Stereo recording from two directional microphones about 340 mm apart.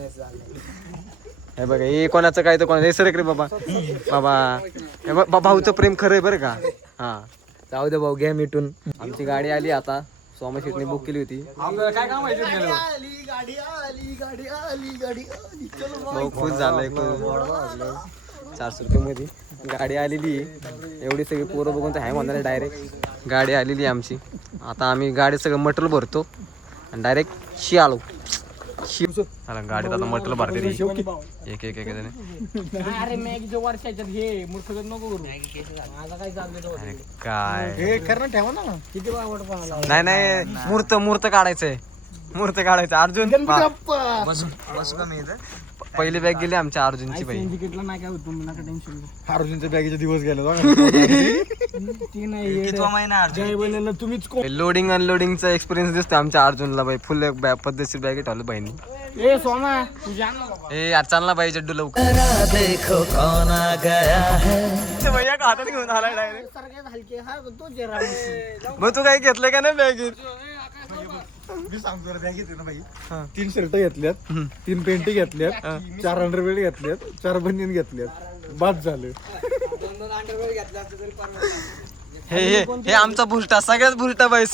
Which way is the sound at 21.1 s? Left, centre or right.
Centre.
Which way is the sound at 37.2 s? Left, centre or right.
Centre.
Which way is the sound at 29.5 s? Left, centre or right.
Centre.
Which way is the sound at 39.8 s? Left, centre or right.
Centre.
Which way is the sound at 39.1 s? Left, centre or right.
Centre.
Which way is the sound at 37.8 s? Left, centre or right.
Left.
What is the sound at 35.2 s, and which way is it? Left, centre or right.
Speech, left.